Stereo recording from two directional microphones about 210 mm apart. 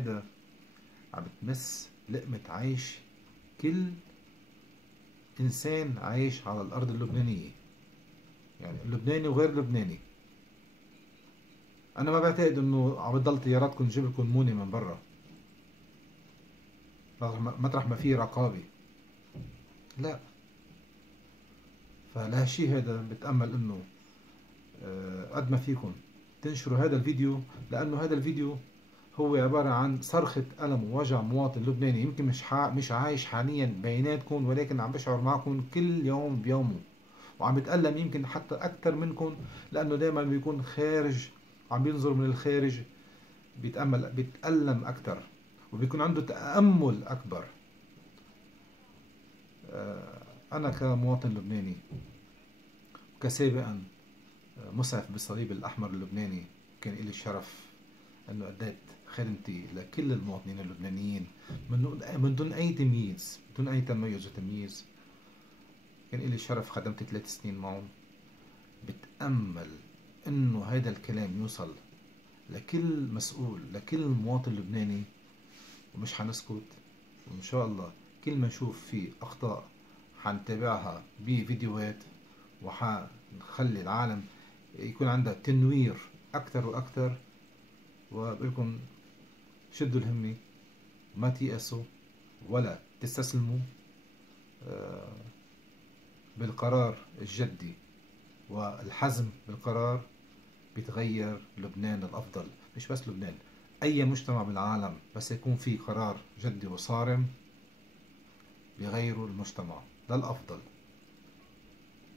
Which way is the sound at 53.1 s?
20° left (ahead or behind).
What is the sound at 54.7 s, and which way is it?
Speech, 15° left (ahead or behind).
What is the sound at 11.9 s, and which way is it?
A man's voice, 15° left (ahead or behind).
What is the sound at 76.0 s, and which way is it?
Speech, 20° left (ahead or behind).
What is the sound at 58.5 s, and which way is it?
Speech, 20° left (ahead or behind).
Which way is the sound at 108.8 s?
15° left (ahead or behind).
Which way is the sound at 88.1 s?
15° left (ahead or behind).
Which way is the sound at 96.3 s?
15° left (ahead or behind).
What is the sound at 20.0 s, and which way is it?
A man's voice, 15° left (ahead or behind).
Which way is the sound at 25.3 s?
15° left (ahead or behind).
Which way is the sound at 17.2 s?
15° left (ahead or behind).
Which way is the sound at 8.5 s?
15° left (ahead or behind).